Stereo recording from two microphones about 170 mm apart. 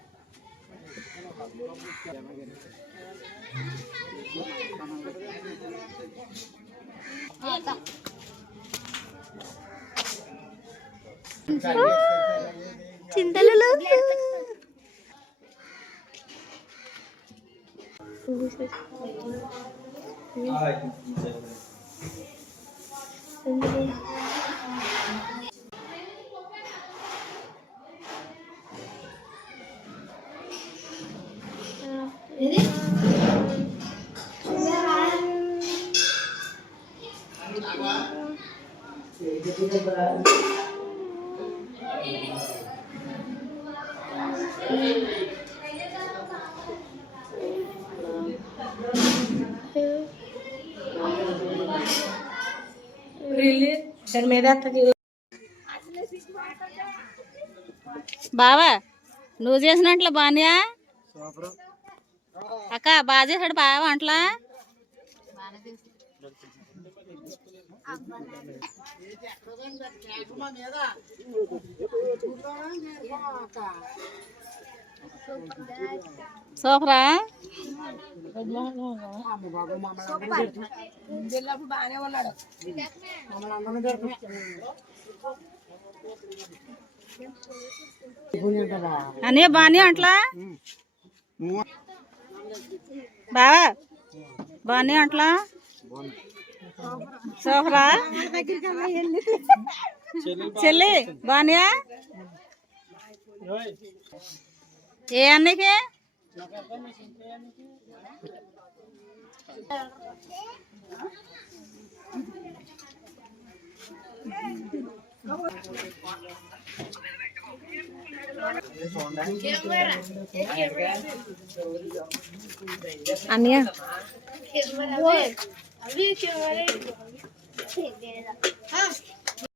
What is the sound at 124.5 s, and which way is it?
Speech, 35° right (ahead or behind).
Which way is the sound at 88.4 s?
50° left (ahead or behind).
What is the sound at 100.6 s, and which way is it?
Speech, 10° right (ahead or behind).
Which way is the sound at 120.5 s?
45° right (ahead or behind).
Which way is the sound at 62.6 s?
Centre (ahead or behind).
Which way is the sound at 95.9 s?
Centre (ahead or behind).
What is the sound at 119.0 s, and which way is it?
Speech, 55° right (ahead or behind).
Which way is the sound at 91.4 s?
65° left (ahead or behind).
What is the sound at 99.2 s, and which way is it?
Speech, 15° right (ahead or behind).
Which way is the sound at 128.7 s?
70° right (ahead or behind).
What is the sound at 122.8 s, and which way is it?
Speech, 15° right (ahead or behind).